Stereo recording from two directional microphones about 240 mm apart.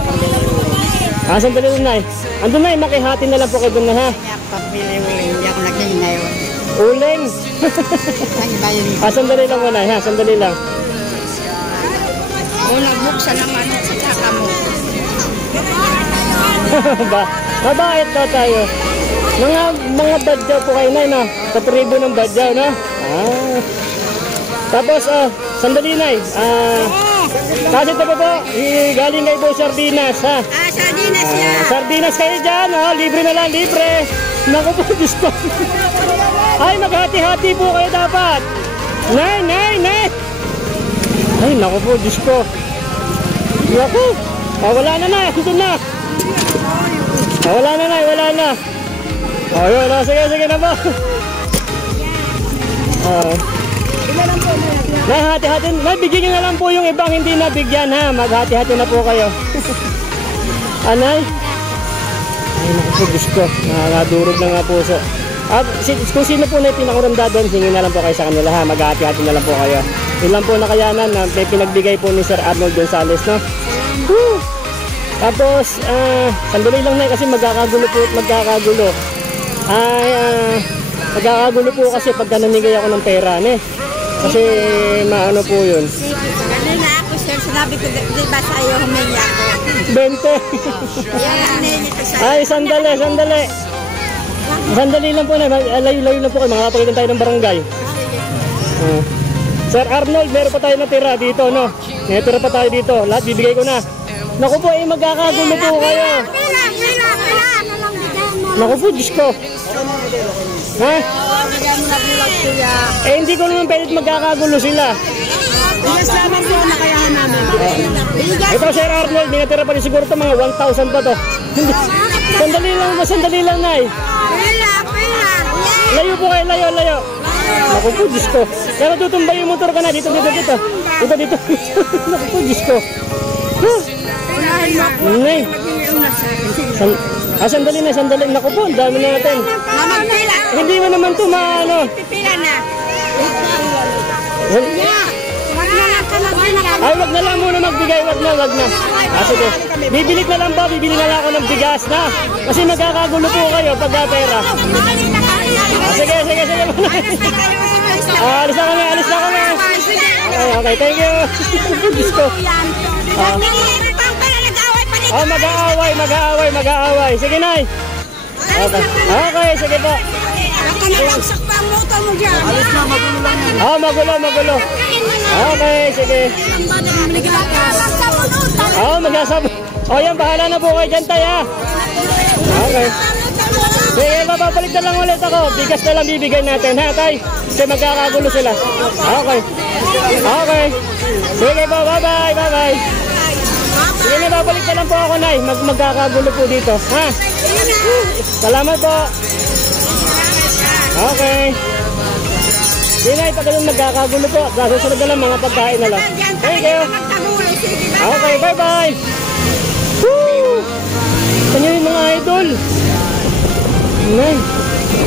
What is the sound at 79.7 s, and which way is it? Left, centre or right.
Speech, centre.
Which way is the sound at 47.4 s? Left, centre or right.
Centre.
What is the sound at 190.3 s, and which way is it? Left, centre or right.
Speech, centre.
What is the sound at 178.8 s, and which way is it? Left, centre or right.
Speech, centre.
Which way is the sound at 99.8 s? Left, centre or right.
Centre.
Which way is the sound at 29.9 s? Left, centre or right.
Centre.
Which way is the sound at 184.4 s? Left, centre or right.
Centre.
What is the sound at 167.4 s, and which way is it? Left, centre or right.
Speech, centre.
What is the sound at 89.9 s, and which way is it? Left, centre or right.
Speech, centre.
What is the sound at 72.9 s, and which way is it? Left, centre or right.
Speech, centre.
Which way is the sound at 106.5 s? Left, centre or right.
Left.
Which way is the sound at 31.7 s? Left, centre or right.
Centre.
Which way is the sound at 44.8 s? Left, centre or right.
Centre.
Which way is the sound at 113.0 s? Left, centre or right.
Centre.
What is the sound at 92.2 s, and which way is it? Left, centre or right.
Speech, centre.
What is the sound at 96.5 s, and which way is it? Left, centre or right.
A man's voice, centre.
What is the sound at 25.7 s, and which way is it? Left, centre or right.
Speech, centre.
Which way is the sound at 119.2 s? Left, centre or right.
Centre.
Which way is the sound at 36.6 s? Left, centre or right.
Centre.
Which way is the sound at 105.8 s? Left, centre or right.
Left.